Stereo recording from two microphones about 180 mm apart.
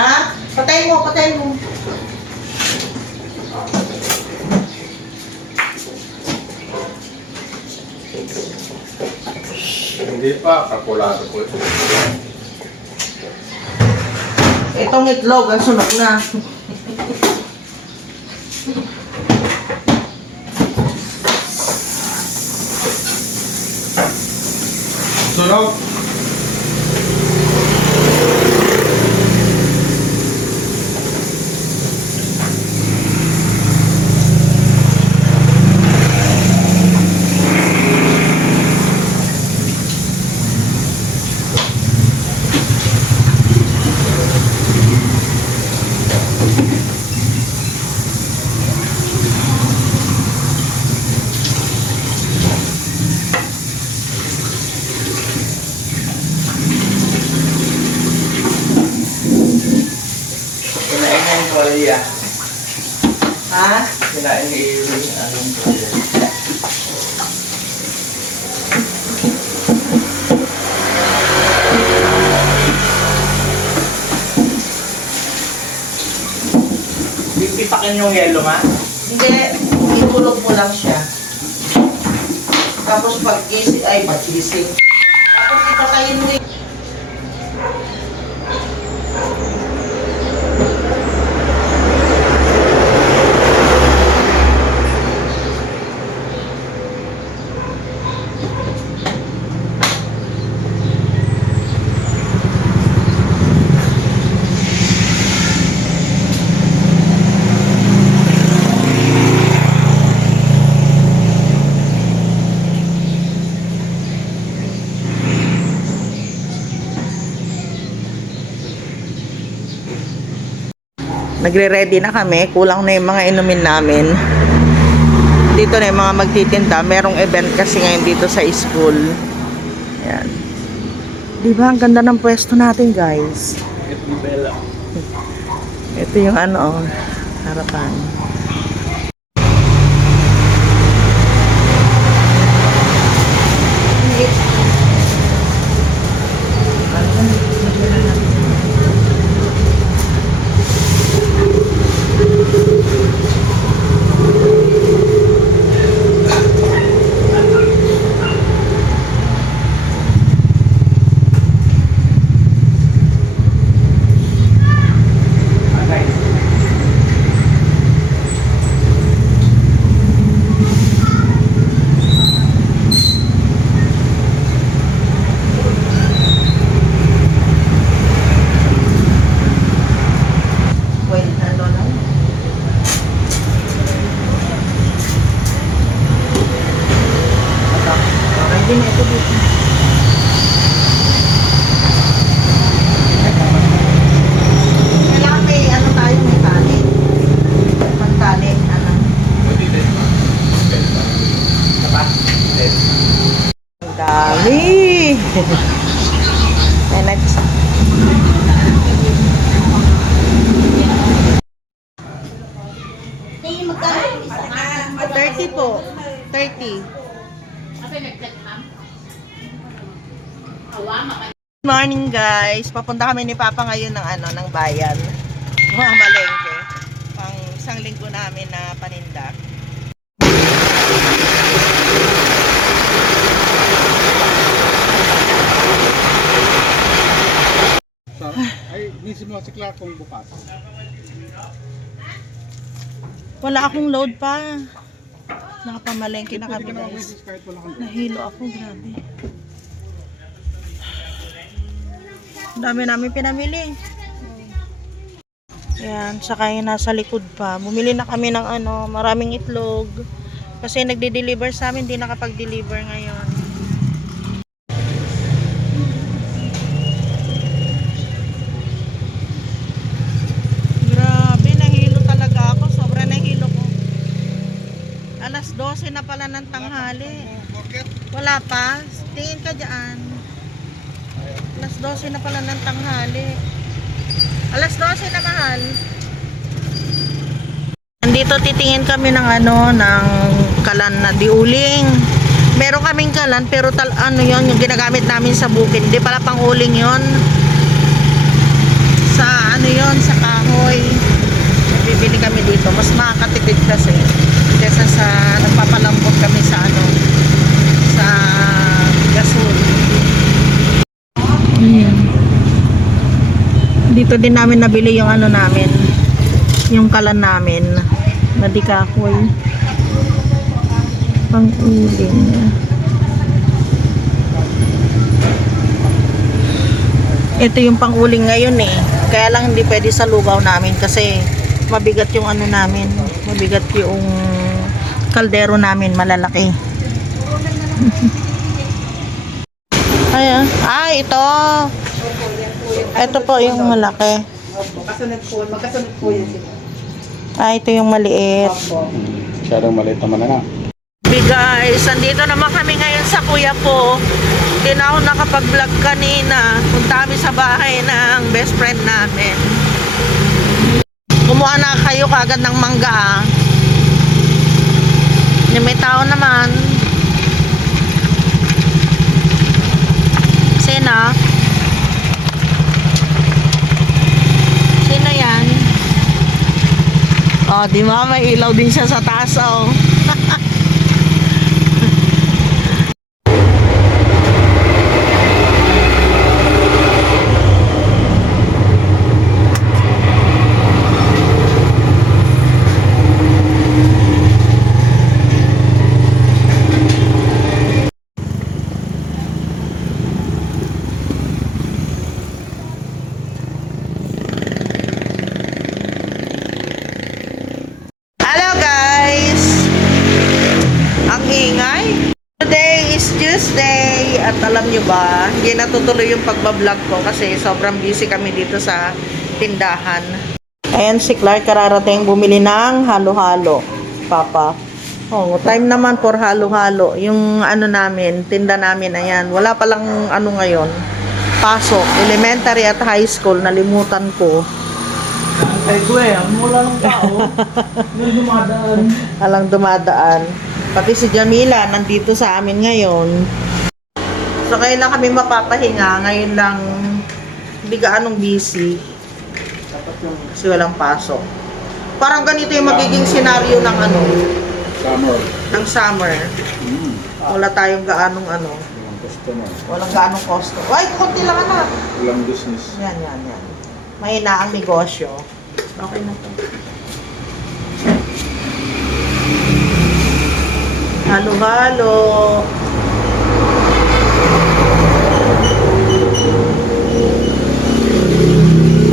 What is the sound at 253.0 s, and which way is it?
Speech, 25° left (ahead or behind).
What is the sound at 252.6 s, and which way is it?
Speech, 15° left (ahead or behind).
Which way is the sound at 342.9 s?
5° right (ahead or behind).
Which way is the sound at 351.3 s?
Centre (ahead or behind).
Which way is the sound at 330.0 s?
Centre (ahead or behind).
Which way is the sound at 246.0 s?
10° left (ahead or behind).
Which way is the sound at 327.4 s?
5° left (ahead or behind).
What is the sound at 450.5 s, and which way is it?
Speech, 5° right (ahead or behind).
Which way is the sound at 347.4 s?
5° right (ahead or behind).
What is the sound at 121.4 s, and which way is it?
Speech, 5° right (ahead or behind).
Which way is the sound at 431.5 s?
Centre (ahead or behind).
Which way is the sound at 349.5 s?
35° left (ahead or behind).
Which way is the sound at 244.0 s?
5° left (ahead or behind).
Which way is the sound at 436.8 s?
35° right (ahead or behind).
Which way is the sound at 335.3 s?
10° right (ahead or behind).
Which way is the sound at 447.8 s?
5° right (ahead or behind).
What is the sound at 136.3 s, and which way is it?
Speech, 10° right (ahead or behind).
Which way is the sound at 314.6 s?
5° left (ahead or behind).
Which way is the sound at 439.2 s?
20° right (ahead or behind).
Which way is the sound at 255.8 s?
Centre (ahead or behind).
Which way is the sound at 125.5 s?
Centre (ahead or behind).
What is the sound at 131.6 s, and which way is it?
Speech, 5° right (ahead or behind).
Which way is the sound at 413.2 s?
5° right (ahead or behind).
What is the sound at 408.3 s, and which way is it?
Music, centre (ahead or behind).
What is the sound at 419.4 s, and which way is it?
Speech, centre (ahead or behind).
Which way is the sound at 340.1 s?
5° right (ahead or behind).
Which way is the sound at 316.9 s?
10° left (ahead or behind).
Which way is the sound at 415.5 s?
Centre (ahead or behind).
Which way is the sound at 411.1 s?
5° left (ahead or behind).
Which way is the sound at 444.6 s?
5° right (ahead or behind).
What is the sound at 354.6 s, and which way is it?
Speech, centre (ahead or behind).